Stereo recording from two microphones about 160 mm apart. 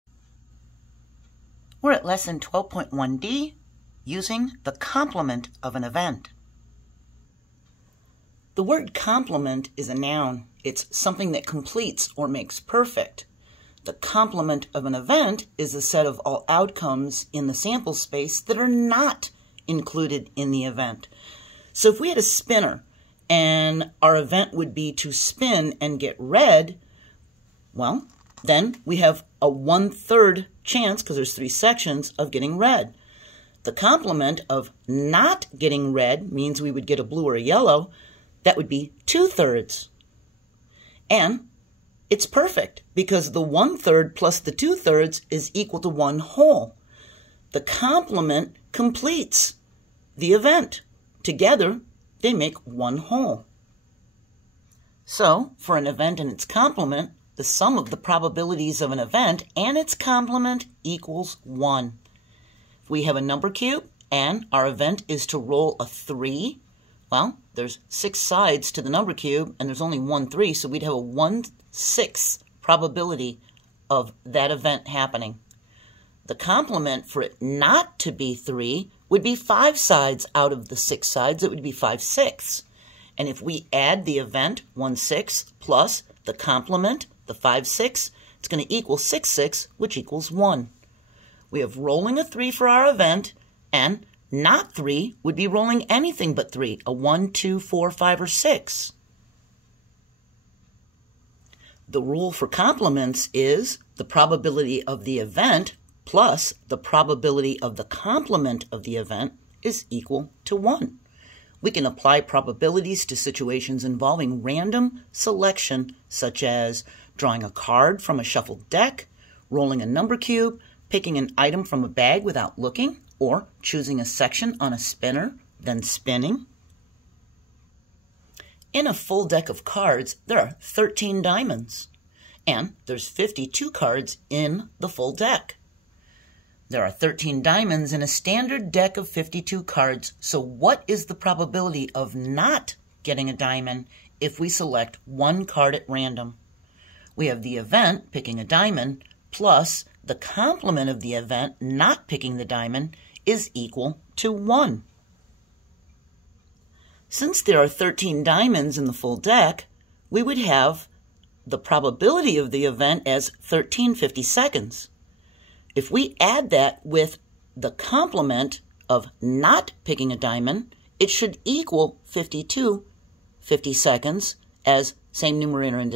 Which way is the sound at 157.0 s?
55° right (ahead or behind).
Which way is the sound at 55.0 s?
25° right (ahead or behind).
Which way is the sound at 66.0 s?
40° right (ahead or behind).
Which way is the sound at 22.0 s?
40° right (ahead or behind).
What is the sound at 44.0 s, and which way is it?
Speech, 45° right (ahead or behind).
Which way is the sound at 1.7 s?
5° left (ahead or behind).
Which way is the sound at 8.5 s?
45° right (ahead or behind).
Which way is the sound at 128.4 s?
50° right (ahead or behind).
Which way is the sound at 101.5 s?
50° right (ahead or behind).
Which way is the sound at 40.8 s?
40° right (ahead or behind).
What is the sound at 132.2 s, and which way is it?
Speech, 50° right (ahead or behind).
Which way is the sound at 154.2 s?
40° right (ahead or behind).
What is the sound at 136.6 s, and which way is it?
Speech, 70° right (ahead or behind).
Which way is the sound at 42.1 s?
40° right (ahead or behind).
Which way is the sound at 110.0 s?
45° right (ahead or behind).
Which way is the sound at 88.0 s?
45° right (ahead or behind).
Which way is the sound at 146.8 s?
60° right (ahead or behind).